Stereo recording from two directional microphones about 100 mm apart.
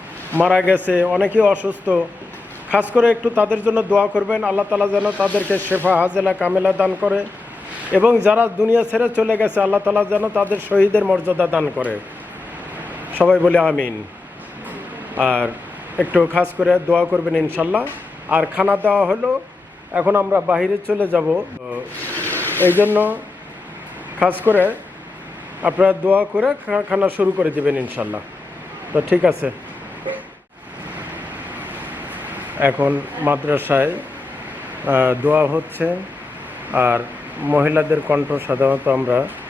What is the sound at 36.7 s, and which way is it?
A man's voice, 20° right (ahead or behind).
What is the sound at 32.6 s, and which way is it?
A man's voice, 15° right (ahead or behind).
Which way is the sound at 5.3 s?
15° left (ahead or behind).